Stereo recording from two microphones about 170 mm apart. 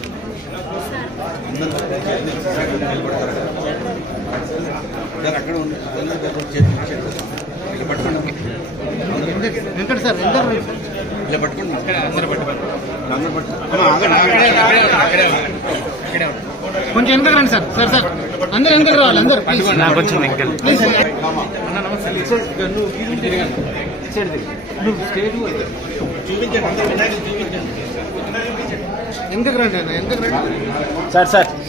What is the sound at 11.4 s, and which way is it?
Speech, 65° left (ahead or behind).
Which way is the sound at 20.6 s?
45° left (ahead or behind).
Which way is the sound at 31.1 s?
20° left (ahead or behind).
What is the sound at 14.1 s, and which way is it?
Speech, 65° left (ahead or behind).